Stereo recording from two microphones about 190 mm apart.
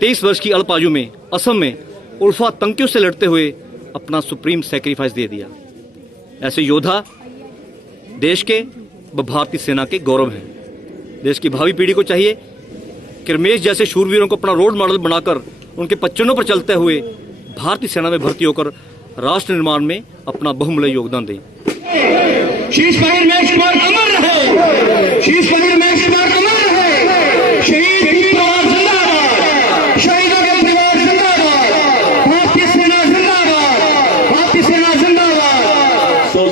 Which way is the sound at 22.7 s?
55° right (ahead or behind).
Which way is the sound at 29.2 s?
45° left (ahead or behind).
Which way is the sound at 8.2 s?
Centre (ahead or behind).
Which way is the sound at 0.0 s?
Centre (ahead or behind).